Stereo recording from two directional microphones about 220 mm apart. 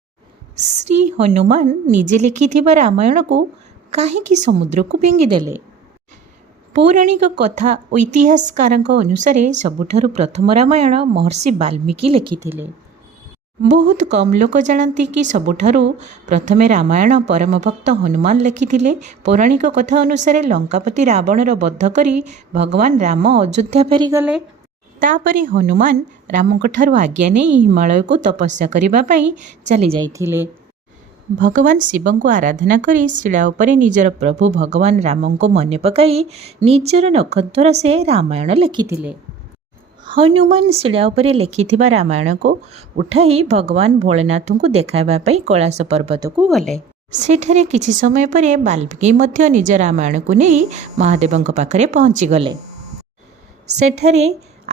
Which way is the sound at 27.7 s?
35° right (ahead or behind).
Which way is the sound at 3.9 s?
30° right (ahead or behind).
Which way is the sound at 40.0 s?
20° right (ahead or behind).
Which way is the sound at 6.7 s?
35° right (ahead or behind).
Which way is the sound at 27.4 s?
55° right (ahead or behind).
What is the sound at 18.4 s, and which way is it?
A woman's voice, 35° right (ahead or behind).